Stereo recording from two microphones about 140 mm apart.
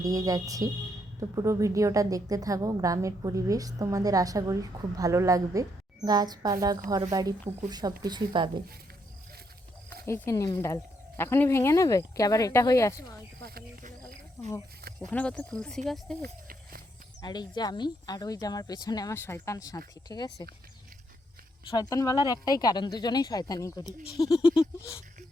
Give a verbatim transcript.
দিয়ে যাচ্ছি। তো পুরো ভিডিওটা দেখতে থাকো। গ্রামের পরিবেশ তোমাদের আশা করি খুব ভালো লাগবে। গাছপালা, ঘর বাড়ি, পুকুর সব কিছুই পাবে। এই যে নিম ডাল এখনই ভেঙে নেবে কি আবার এটা হয়ে আসে? ও ওখানে কত তুলসী গাছ থেকে। আর এই যে আমি, আর ওই যে আমার পেছনে আমার শয়তান সাথী, ঠিক আছে? শয়তান বলার একটাই কারণ, দুজনেই শয়তানি করি।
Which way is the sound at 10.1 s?
20° left (ahead or behind).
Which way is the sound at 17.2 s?
30° left (ahead or behind).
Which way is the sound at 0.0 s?
25° right (ahead or behind).